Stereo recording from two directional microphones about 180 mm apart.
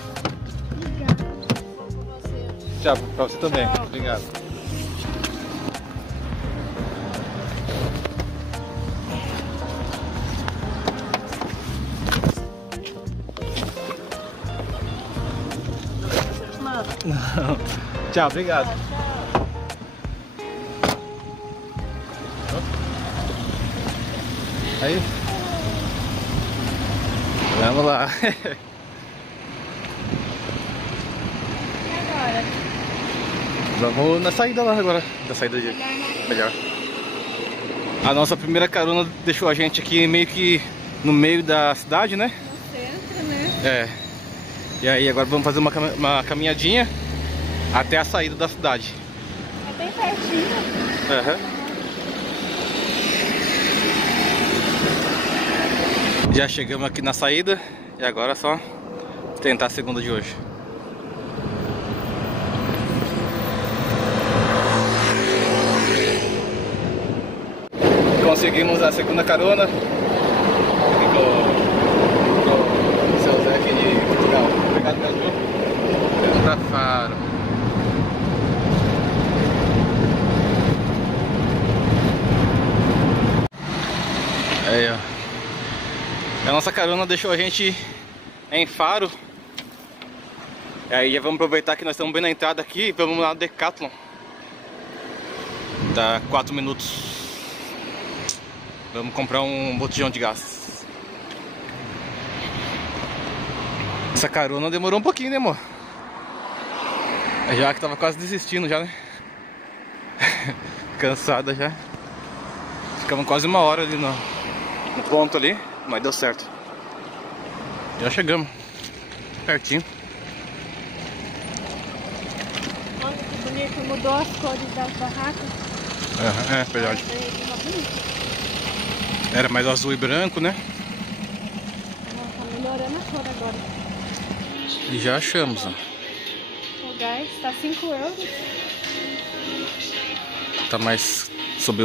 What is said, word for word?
Tchau, pra você também. Tchau. Obrigado. Não. Tchau, obrigado. Tchau, tchau. Aí. Vamos lá. E agora? Vamos na saída lá agora. Da saída de... Melhor. A nossa primeira carona deixou a gente aqui meio que no meio da cidade, né? No centro, né? É. E aí agora vamos fazer uma, uma caminhadinha até a saída da cidade. É bem pertinho. Uhum. Já chegamos aqui na saída e agora é só tentar a segunda de hoje. Conseguimos a segunda carona. Ficou... Seu Zé aqui de Portugal. Obrigado, meu amigo. Pra Faro. Aí, ó. A nossa carona deixou a gente em Faro. E aí já vamos aproveitar que nós estamos bem na entrada aqui e vamos lá no Decathlon. Dá quatro minutos. Vamos comprar um botijão de gás. Essa carona demorou um pouquinho, né, amor? Já que tava quase desistindo já, né? Cansada já. Ficamos quase uma hora ali no, no ponto ali, mas deu certo. Já chegamos. Pertinho. Olha que bonito, mudou as cores das barracas. Uhum, é, verdade. Era mais azul e branco, né? Tá melhorando a cor agora. E já achamos, ó. O gás tá cinco euros. Tá mais...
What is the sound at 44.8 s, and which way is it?
Speech, 10° left (ahead or behind).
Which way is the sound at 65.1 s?
60° right (ahead or behind).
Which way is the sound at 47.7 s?
5° left (ahead or behind).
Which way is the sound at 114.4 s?
50° left (ahead or behind).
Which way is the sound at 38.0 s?
10° left (ahead or behind).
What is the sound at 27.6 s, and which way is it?
Speech, 15° left (ahead or behind).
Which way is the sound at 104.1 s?
15° left (ahead or behind).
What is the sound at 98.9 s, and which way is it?
Speech, 5° left (ahead or behind).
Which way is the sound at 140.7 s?
10° left (ahead or behind).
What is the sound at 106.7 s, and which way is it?
Vehicle, 40° left (ahead or behind).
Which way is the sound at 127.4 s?
45° left (ahead or behind).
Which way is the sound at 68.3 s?
5° left (ahead or behind).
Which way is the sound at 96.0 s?
Centre (ahead or behind).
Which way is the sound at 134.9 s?
5° left (ahead or behind).